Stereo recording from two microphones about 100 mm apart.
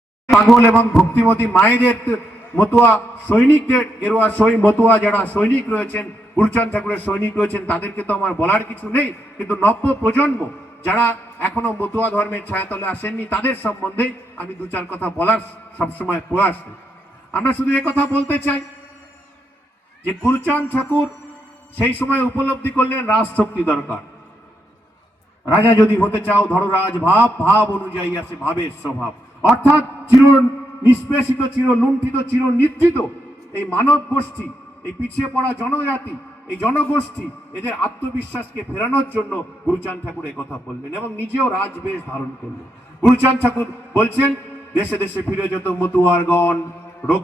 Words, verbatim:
পাগল এবং ভক্তিমতী মায়েদের মতুয়া সৈনিকদের গেরুয়া সৈ মতুয়া যারা সৈনিক রয়েছেন, গুরুচাঁদ ঠাকুরের সৈনিক রয়েছেন, তাদেরকে তো আমার বলার কিছু নেই। কিন্তু নব্য প্রজন্ম যারা এখনো মতুয়া ধর্মের ছায়াতলে আসেননি, তাদের সম্বন্ধে আমি দু চার কথা বলার সবসময় প্রয়াস করি। আমরা শুধু এ কথা বলতে চাই যে গুরুচাঁদ ঠাকুর সেই সময় উপলব্ধি করলেন রাজশক্তি দরকার। রাজা যদি হতে চাও ধরো রাজ ভাব, ভাব অনুযায়ী আসে ভাবের স্বভাব। অর্থাৎ চির নিষ্পেষিত, চির লুণ্ঠিত, চির নিদ্রিত এই মানব গোষ্ঠী, এই পিছিয়ে পড়া জনজাতি, এই জনগোষ্ঠী, এদের আত্মবিশ্বাসকে ফেরানোর জন্য গুরুচাঁদ ঠাকুর এই কথা বললেন এবং নিজেও রাজবেশ ধারণ করলেন। গুরুচাঁদ ঠাকুর বলছেন, দেশে দেশে ফিরে যেত মতুয়ারগণ,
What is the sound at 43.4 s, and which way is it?
A man's voice, 20° left (ahead or behind).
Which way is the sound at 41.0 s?
20° left (ahead or behind).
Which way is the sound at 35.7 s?
20° left (ahead or behind).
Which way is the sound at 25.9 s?
20° left (ahead or behind).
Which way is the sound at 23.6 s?
20° left (ahead or behind).